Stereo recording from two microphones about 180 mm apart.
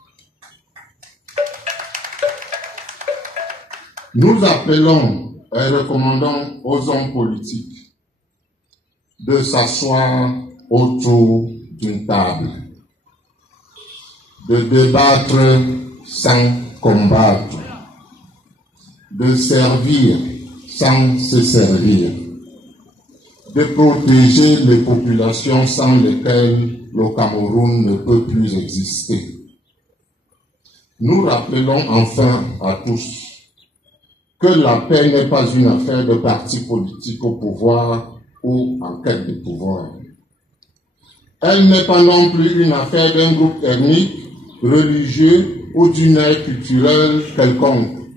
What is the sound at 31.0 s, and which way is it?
A man's voice, 30° left (ahead or behind).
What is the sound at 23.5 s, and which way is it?
A man's voice, 30° left (ahead or behind).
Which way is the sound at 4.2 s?
30° left (ahead or behind).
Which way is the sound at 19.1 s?
35° left (ahead or behind).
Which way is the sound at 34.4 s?
30° left (ahead or behind).